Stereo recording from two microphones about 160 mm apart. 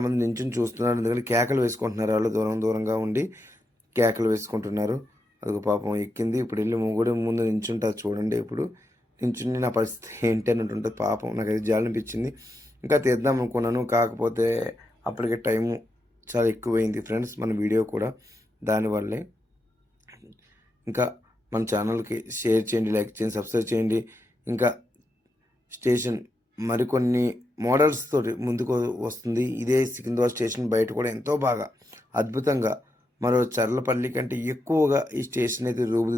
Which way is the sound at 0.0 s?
20° right (ahead or behind).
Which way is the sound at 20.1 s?
20° right (ahead or behind).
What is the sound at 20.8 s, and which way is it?
Speech, 15° right (ahead or behind).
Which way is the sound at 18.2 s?
20° right (ahead or behind).